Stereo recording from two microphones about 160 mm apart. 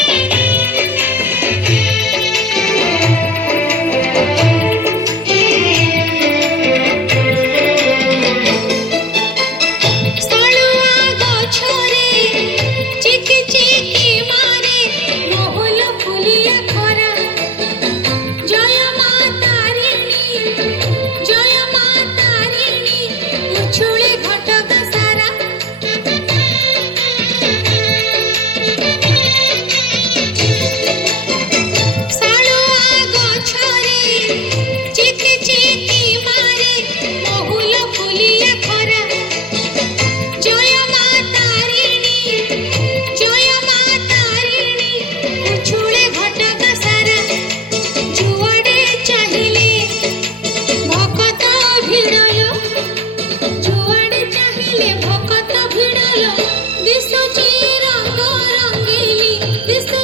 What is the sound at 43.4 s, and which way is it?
Music, 70° right (ahead or behind).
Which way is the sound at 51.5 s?
35° right (ahead or behind).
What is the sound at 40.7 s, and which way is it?
Music, 70° right (ahead or behind).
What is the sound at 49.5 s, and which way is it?
Music, 70° right (ahead or behind).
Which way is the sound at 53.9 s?
40° right (ahead or behind).